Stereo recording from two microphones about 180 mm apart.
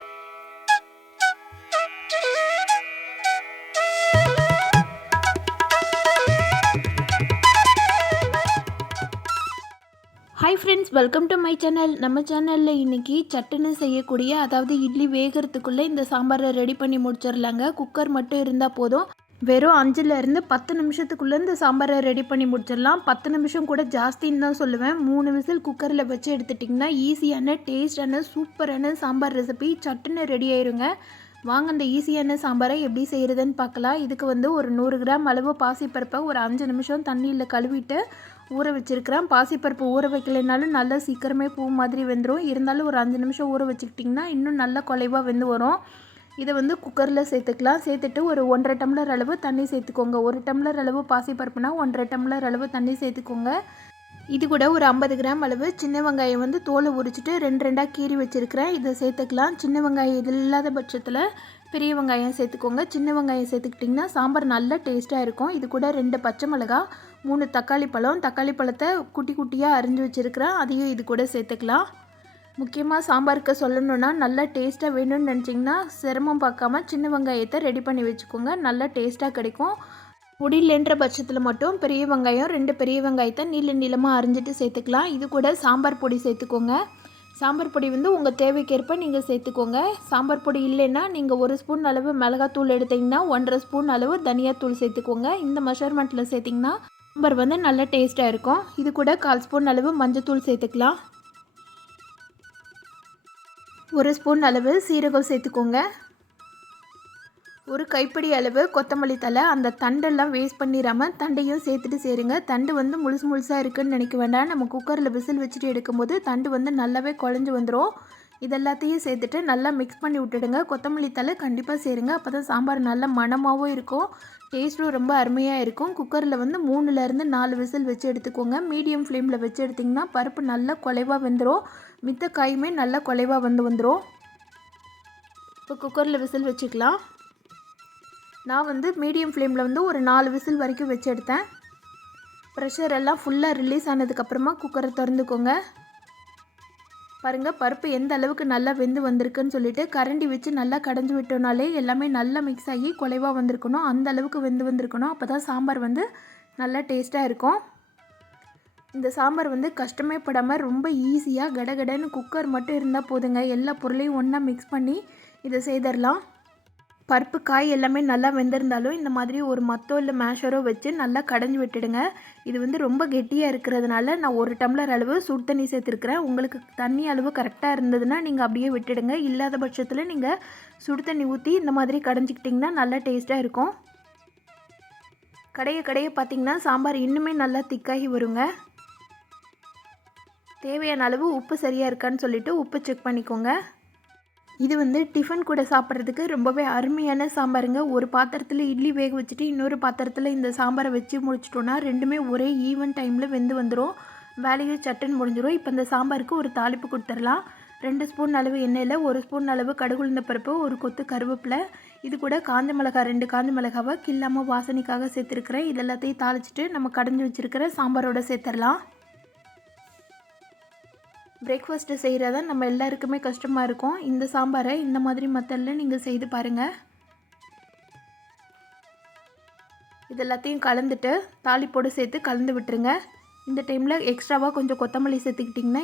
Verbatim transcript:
Hi friends, welcome to my channel. நம்ம சேனலில் இன்றைக்கி சட்டுன்னு செய்யக்கூடிய, அதாவது இட்லி வேகிறதுக்குள்ளே இந்த சாம்பாரை ரெடி பண்ணி முடிச்சிடலாங்க. குக்கர் மட்டும் இருந்தால் போதும். வெறும் அஞ்சுலேருந்து பத்து நிமிஷத்துக்குள்ளே இந்த சாம்பாரை ரெடி பண்ணி முடிச்சிடலாம். பத்து நிமிஷம் கூட ஜாஸ்தின்னு தான் சொல்லுவேன். மூணு விசில் குக்கரில் வச்சு எடுத்துட்டிங்கன்னா ஈஸியான டேஸ்டான சூப்பரான சாம்பார் ரெசிபி சட்டுன்னு ரெடி ஆயிருங்க. வாங்க அந்த ஈஸியான சாம்பாரை எப்படி செய்கிறதுன்னு பார்க்கலாம். இதுக்கு வந்து ஒரு நூறு கிராம் அளவு பாசிப்பருப்பை ஒரு அஞ்சு நிமிஷம் தண்ணியில் கழுவிட்டு ஊற வச்சுருக்கிறேன். பாசிப்பருப்பு ஊற வைக்கலைனாலும் நல்லா சீக்கிரமே பூ மாதிரி வெந்துடும். இருந்தாலும் ஒரு அஞ்சு நிமிஷம் ஊற வச்சுக்கிட்டிங்கன்னா இன்னும் நல்ல குலைவாக வெந்து வரும். இதை வந்து குக்கரில் சேர்த்துக்கலாம். சேர்த்துட்டு ஒரு ஒன்றரை டம்ளர் அளவு தண்ணி சேர்த்துக்கோங்க. ஒரு டம்ளர் அளவு பாசிப்பருப்புனா ஒன்றரை டம்ளர் அளவு தண்ணி சேர்த்துக்கோங்க. இது கூட ஒரு ஐம்பது கிராம் அளவு சின்ன வெங்காயம் வந்து தோலை உரிச்சிட்டு ரெண்டு ரெண்டாக கீறி வச்சுருக்கிறேன். இதை சேர்த்துக்கலாம். சின்ன வெங்காயம் இது இல்லாத பட்சத்தில் பெரிய வெங்காயம் சேர்த்துக்கோங்க. சின்ன வெங்காயம் சேர்த்துக்கிட்டிங்கன்னா சாம்பார் நல்ல டேஸ்ட்டாக இருக்கும். இது கூட ரெண்டு பச்சை மிளகா, மூணு தக்காளி பழம், தக்காளி பழத்தை குட்டி குட்டியாக அரிஞ்சு வச்சுருக்கிறேன். அதையும் இது கூட சேர்த்துக்கலாம். முக்கியமாக சாம்பாருக்கு சொல்லணுன்னா நல்லா டேஸ்ட்டாக வேணும்னு நினச்சிங்கன்னா சிரமம் பார்க்காம சின்ன வெங்காயத்தை ரெடி பண்ணி வச்சுக்கோங்க. நல்லா டேஸ்ட்டாக கிடைக்கும். முடியலன்ற பட்சத்தில் மட்டும் பெரிய வெங்காயம் ரெண்டு பெரிய வெங்காயத்தை நீள நீளமாக அரிஞ்சிட்டு சேர்த்துக்கலாம். இது கூட சாம்பார் பொடி சேர்த்துக்கோங்க. சாம்பார் பொடி வந்து உங்கள் தேவைக்கேற்ப நீங்கள் சேர்த்துக்கோங்க. சாம்பார் பொடி இல்லைன்னா நீங்கள் ஒரு ஸ்பூன் அளவு மிளகாத்தூள் எடுத்திங்கன்னா ஒன்றரை ஸ்பூன் அளவு தனியாத்தூள் சேர்த்துக்கோங்க. இந்த மெஷர்மெண்ட்டில் சேர்த்திங்கன்னா சாம்பார் வந்து நல்ல டேஸ்ட்டாக இருக்கும். இது கூட கால் ஸ்பூன் அளவு மஞ்சத்தூள் சேர்த்துக்கலாம். ஒரு ஸ்பூன் அளவு சீரகம் சேர்த்துக்கோங்க. ஒரு கைப்பிடி அளவு கொத்தமல்லி தலை, அந்த தண்டெல்லாம் வேஸ்ட் பண்ணிடாமல் தண்டையும் சேர்த்துட்டு சேருங்க. தண்டு வந்து முழுசு முழுசாக இருக்குதுன்னு நினைக்க வேண்டாம். நம்ம குக்கரில் விசில் வச்சுட்டு எடுக்கும்போது தண்டு வந்து நல்லாவே குழஞ்சி வந்துடும். இதெல்லாத்தையும் சேர்த்துட்டு நல்லா மிக்ஸ் பண்ணி விட்டுடுங்க. கொத்தமல்லி தலை கண்டிப்பாக சேருங்க. அப்போ தான் சாம்பார் நல்ல மணமாகவும் இருக்கும், டேஸ்ட்டும் ரொம்ப அருமையாக இருக்கும். குக்கரில் வந்து மூணுலேருந்து நாலு விசில் வச்சு எடுத்துக்கோங்க. மீடியம் ஃப்ளேமில் வச்சு எடுத்திங்கன்னா பருப்பு நல்லா குலைவாக வெந்துடும். மித்த காயுமே நல்லா குலைவாக வந்து வந்துடும். இப்போ குக்கரில் விசில் வச்சுக்கலாம். நான் வந்து மீடியம் ஃப்ளேமில் வந்து ஒரு நாலு விசில் வரைக்கும் வச்சு எடுத்தேன். ப்ரெஷர் எல்லாம் ஃபுல்லாக ரிலீஸ் ஆனதுக்கப்புறமா குக்கரை திறந்துக்கோங்க. பாருங்கள் பருப்பு எந்த அளவுக்கு நல்லா வெந்து வந்திருக்குன்னு சொல்லிட்டு கரண்டி வச்சு நல்லா கடைஞ்சி விட்டோனாலே எல்லாமே நல்லா மிக்ஸ் ஆகி குலைவாக வந்திருக்கணும். அந்த அளவுக்கு வெந்து வந்திருக்கணும். அப்போ தான் சாம்பார் வந்து நல்லா டேஸ்ட்டாக இருக்கும். இந்த சாம்பார் வந்து கஷ்டமே படாமல் ரொம்ப ஈஸியாக கடகடன்னு குக்கர் மட்டும் இருந்தால் போதுங்க. எல்லா பொருளையும் ஒன்றா மிக்ஸ் பண்ணி இதை செய்திடலாம். பருப்பு காய் எல்லாமே நல்லா வெந்திருந்தாலும் இந்த மாதிரி ஒரு மத்தோ இல்லை மேஷரோ வச்சு நல்லா கடைஞ்சி விட்டுடுங்க. இது வந்து ரொம்ப கெட்டியாக இருக்கிறதுனால நான் ஒரு டம்ளர் அளவு சுடு தண்ணி சேர்த்துருக்குறேன். உங்களுக்கு தண்ணி அளவு கரெக்டாக இருந்ததுன்னா நீங்கள் அப்படியே விட்டுடுங்க. இல்லாத பட்சத்தில் நீங்கள் சுடு தண்ணி ஊற்றி இந்த மாதிரி கடைஞ்சிக்கிட்டிங்கன்னா நல்லா டேஸ்ட்டாக இருக்கும். கடைய கடைய பார்த்திங்கன்னா சாம்பார் இன்னுமே நல்லா திக்காகி வருங்க. தேவையான அளவு உப்பு சரியாக இருக்கான்னு சொல்லிவிட்டு உப்பு செக் பண்ணிக்கோங்க. இது வந்து டிஃபன் கூட சாப்பிட்றதுக்கு ரொம்பவே அருமையான சாம்பாருங்க. ஒரு பாத்திரத்தில் இட்லி வேக வச்சுட்டு இன்னொரு பாத்திரத்தில் இந்த சாம்பாரை வச்சு முடிச்சிட்டோன்னா ரெண்டுமே ஒரே ஈவன் டைமில் வெந்து வந்துடும். வேலையே சட்டுன்னு முடிஞ்சிடும். இப்போ இந்த சாம்பாருக்கு ஒரு தாளிப்பு கொடுத்துடலாம். ரெண்டு ஸ்பூன் அளவு எண்ணெயில் ஒரு ஸ்பூன் அளவு கடுகுளுந்த பருப்பு, ஒரு கொத்து கருவேப்பிலை, இது கூட காஞ்ச மிளகாய் ரெண்டு காஞ்ச மிளகாவை கில்லாமல் வாசனைக்காக சேர்த்துருக்குறேன். இது எல்லாத்தையும் தாளிச்சிட்டு நம்ம கடைஞ்சி வச்சுருக்கிற சாம்பாரோடு சேர்த்துடலாம். பிரேக்ஃபாஸ்ட்டு செய்கிறதா நம்ம எல்லாருக்குமே கஷ்டமாக இருக்கும். இந்த சாம்பாரை இந்த மாதிரி மெத்தடில் நீங்கள் செய்து பாருங்கள். இது எல்லாத்தையும் கலந்துட்டு தாளிப்போடு சேர்த்து கலந்து விட்டுருங்க. இந்த டைமில் எக்ஸ்ட்ராவாக கொஞ்சம் கொத்தமல்லி சேர்த்துக்கிட்டிங்கன்னா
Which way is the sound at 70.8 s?
20° left (ahead or behind).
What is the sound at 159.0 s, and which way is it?
A woman's voice, 15° left (ahead or behind).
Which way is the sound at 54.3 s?
25° left (ahead or behind).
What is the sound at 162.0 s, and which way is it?
Speech, centre (ahead or behind).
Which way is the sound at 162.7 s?
15° left (ahead or behind).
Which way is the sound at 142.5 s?
15° left (ahead or behind).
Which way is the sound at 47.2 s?
15° left (ahead or behind).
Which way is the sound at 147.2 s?
20° left (ahead or behind).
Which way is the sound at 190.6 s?
10° left (ahead or behind).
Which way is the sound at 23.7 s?
20° left (ahead or behind).